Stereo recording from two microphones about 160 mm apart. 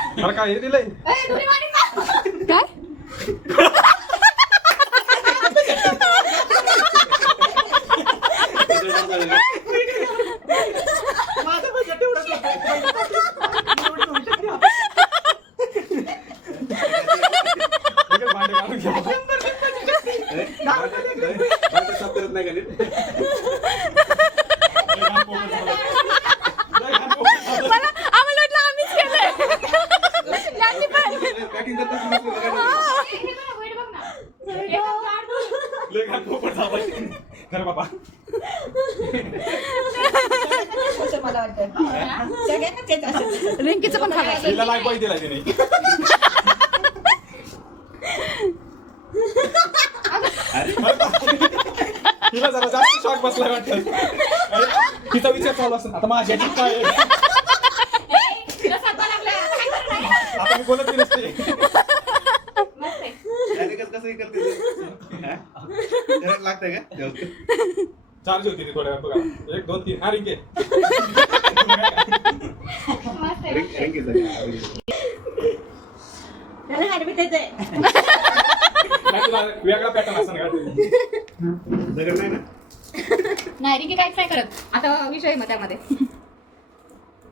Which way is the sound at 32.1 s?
15° right (ahead or behind).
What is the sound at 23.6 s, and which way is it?
Snicker, 5° right (ahead or behind).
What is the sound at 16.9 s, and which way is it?
Snicker, centre (ahead or behind).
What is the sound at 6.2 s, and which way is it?
Snicker, 70° left (ahead or behind).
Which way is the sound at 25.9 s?
5° left (ahead or behind).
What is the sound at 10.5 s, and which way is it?
Laughter, 60° left (ahead or behind).